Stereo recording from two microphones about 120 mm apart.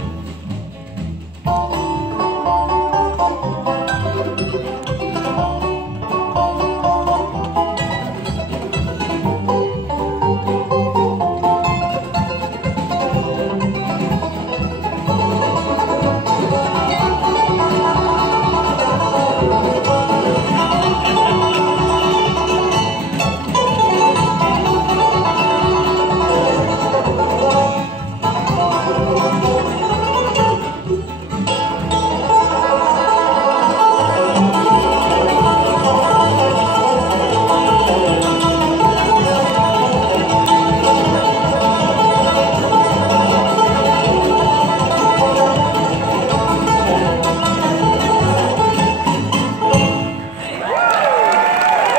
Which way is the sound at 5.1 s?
50° right (ahead or behind).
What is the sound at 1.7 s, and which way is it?
Music, 45° right (ahead or behind).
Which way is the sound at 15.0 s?
40° right (ahead or behind).